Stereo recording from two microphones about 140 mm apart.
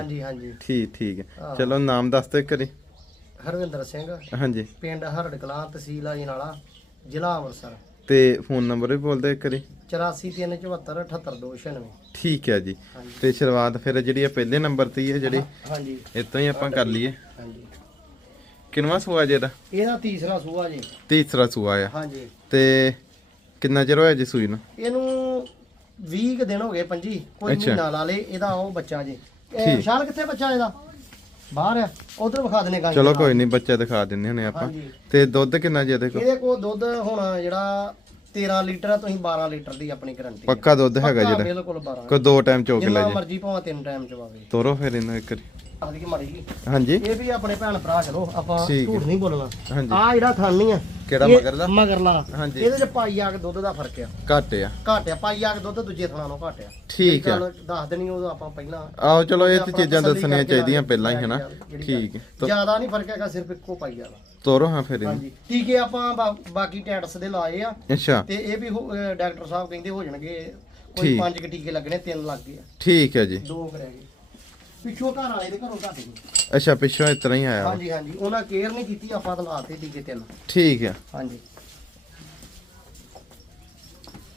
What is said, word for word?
ਹਾਂਜੀ ਹਾਂਜੀ ਠੀਕ ਠੀਕ ਹੈ। ਚਲੋ ਨਾਮ ਦੱਸ ਦਿਓ ਕਰੀ। ਹਰਵਿੰਦਰ ਸਿੰਘ। ਹਾਂਜੀ ਪਿੰਡ ਹਰੜ ਕਲਾਂ ਤਹਿਸੀਲ ਅਜਨਾਲਾ ਜ਼ਿਲ੍ਹਾ ਅੰਮ੍ਰਿਤਸਰ। ਤੇ ਫੋਨ ਨੰਬਰ ਵੀ ਬੋਲ ਦਿਓ ਕਰੀ। ਚੁਰਾਸੀ ਤਿੰਨ ਚੁਹੱਤਰ ਅਠੱਤਰ ਦੋ ਛਿਆਨਵੇਂ। ਠੀਕ ਹੈ ਜੀ। ਤੇ ਸ਼ੁਰੂਆਤ ਫਿਰ ਜਿਹੜੀ ਆ ਪਹਿਲੇ ਨੰਬਰ ਤੇ ਹੀ ਹੈ ਜਿਹੜੀ ਹਾਂਜੀ ਇਤੋਂ ਹੀ ਆਪਾਂ ਕਰ ਲਈਏ। ਹਾਂਜੀ ਕਿੰਨਵਾਂ ਸੂਆ ਜੀ ਇਹਦਾ? ਇਹਦਾ ਤੀਸਰਾ ਸੂਆ ਜੀ। ਤੀਸਰਾ ਸੂਆ ਆ। ਹਾਂਜੀ ਤੇ ਕਿੰਨਾ ਚਿਰ ਹੋਇਆ ਜੀ ਸੂਈ ਨੂੰ? ਇਹਨੂੰ ਵੀਹ ਕੁ ਦਿਨ ਹੋ ਗਏ ਪੰਜੀ ਕੋਈ ਮਹੀਨਾ ਲਾ ਲੇ। ਇਹਦਾ ਉਹ ਬੱਚਾ ਜੀ। ਇਹ ਵਿਸ਼ਾਲ ਕਿੱਥੇ ਬੱਚਾ ਇਹਦਾ? ਬਾਹਰ ਆ ਉਧਰ ਵਿਖਾ ਦਿੰਨੇ ਗਾਂ। ਚਲੋ ਕੋਈ ਨਹੀਂ ਬੱਚਾ ਦਿਖਾ ਦਿੰਨੇ ਹੁਣੇ ਆਪਾਂ। ਤੇ ਦੁੱਧ ਕਿੰਨਾ ਜੀ ਇਹਦੇ ਕੋਲ? ਇਹਦੇ ਕੋਲ ਦੁੱਧ ਹੁਣ ਜਿਹੜਾ ਤੇਰਾਂ ਲੀਟਰ ਤੁਸੀਂ ਬਾਰਾਂ ਲੀਟਰ ਦੀ ਆਪਣੀ ਗਾਰੰਟੀ। ਪੱਕਾ ਦੁੱਧ ਹੈਗਾ ਜਿਹੜਾ? ਬਿਲਕੁਲ ਬਾਰਾਂ। ਕੋਈ ਦੋ ਟਾਈਮ ਚੋਕ ਲੈ ਜੀ। ਜਿੰਨਾ ਮਰਜ਼ੀ ਭਾਵੇਂ ਤਿੰਨ ਟਾਈਮ ਚਵਾਵੇ। ਤੋਰੋ ਫਿਰ ਇਹਨੂੰ ਇੱਕ ਵਾਰੀ। ਹਾਂਜੀ ਇਹ ਵੀ ਆਪਣੇ ਭੈਣ ਭਰਾ ਚਲੋ ਆਪਾਂ ਝੂਠ ਨਹੀਂ ਬੋਲਣਾ। ਆ ਜਿਹੜਾ ਖਾਨੀ ਆ ਕਿਹੜਾ ਮਗਰਲਾ? ਮਗਰਲਾ। ਹਾਂਜੀ ਇਹਦੇ ਚ ਪਾਈ ਆ ਕੇ ਦੁੱਧ ਦਾ ਫਰਕ ਆ। ਘੱਟ ਆ। ਘੱਟ ਆ ਪਾਈ ਆ ਕੇ ਦੁੱਧ ਦੂਜੇ ਥਾਂ ਨਾਲੋਂ ਘੱਟ ਆ। ਠੀਕ ਆ ਦੱਸ ਦੇਣੀ ਉਹ ਆਪਾਂ ਪਹਿਲਾਂ। ਆਓ ਚਲੋ ਇਹ ਤੇ ਚੀਜ਼ਾਂ ਦੱਸਣੀਆਂ ਚਾਹੀਦੀਆਂ ਪਹਿਲਾਂ ਹੀ ਹਨਾ। ਠੀਕ ਹੈ ਜਿਆਦਾ ਨਹੀਂ ਫਰਕ ਹੈਗਾ ਸਿਰਫ ਇੱਕੋ ਪਾਈ ਆ ਦਾ। ਤੋਰੋ ਹਾਂ ਫਿਰ। ਹਾਂਜੀ ਟੀਕੇ ਆਪਾਂ ਬਾਕੀ ਟੈਟਸ ਦੇ ਲਾਏ ਆ। ਅੱਛਾ ਤੇ ਇਹ ਵੀ ਡਾਕਟਰ ਸਾਹਿਬ ਕਹਿੰਦੇ ਹੋ ਜਾਣਗੇ ਕੋਈ ਪੰਜ ਕੇ ਟੀਕੇ ਲੱਗਣੇ ਤਿੰਨ ਲੱਗ ਗਏ ਆ। ਠੀਕ ਹੈ ਜੀ। ਦੋ ਰਹਿ ਗਏ ਪਿੱਛੋਂ ਘਰ ਵਾਲੇ ਦੇ ਘਰੋਂ ਘੱਟ ਗਏ। ਅੱਛਾ ਪਿੱਛੋਂ ਇਸ ਤਰ੍ਹਾਂ ਹੀ ਆਇਆ। ਹਾਂਜੀ ਹਾਂਜੀ ਉਹਨਾਂ ਕੇਅਰ ਨਹੀਂ ਕੀਤੀ ਆਪਾਂ ਤਾਂ ਲਾਤੇ ਟੀਕੇ ਤਿੰਨ। ਠੀਕ ਹੈ। ਹਾਂਜੀ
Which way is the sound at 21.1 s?
25° left (ahead or behind).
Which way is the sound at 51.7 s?
70° right (ahead or behind).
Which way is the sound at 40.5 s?
25° left (ahead or behind).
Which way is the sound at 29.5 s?
25° left (ahead or behind).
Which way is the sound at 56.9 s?
30° left (ahead or behind).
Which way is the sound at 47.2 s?
20° right (ahead or behind).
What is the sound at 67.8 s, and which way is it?
Speech, 20° left (ahead or behind).